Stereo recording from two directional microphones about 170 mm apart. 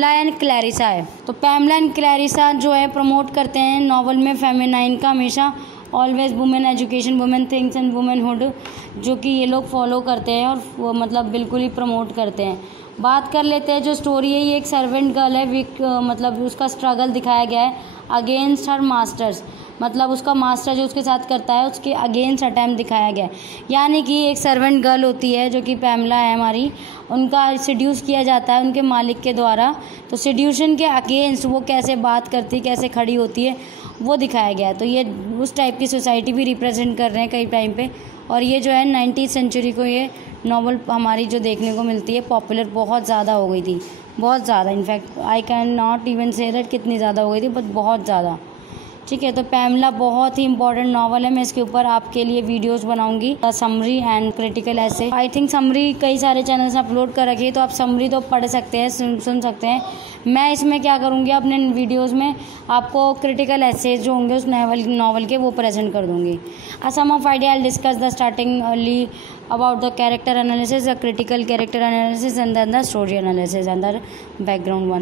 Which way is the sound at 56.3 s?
35° right (ahead or behind).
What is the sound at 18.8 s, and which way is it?
A woman's voice, 35° right (ahead or behind).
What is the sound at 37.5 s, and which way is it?
A woman's voice, 45° right (ahead or behind).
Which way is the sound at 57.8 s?
30° right (ahead or behind).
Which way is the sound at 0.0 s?
50° right (ahead or behind).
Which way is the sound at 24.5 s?
60° right (ahead or behind).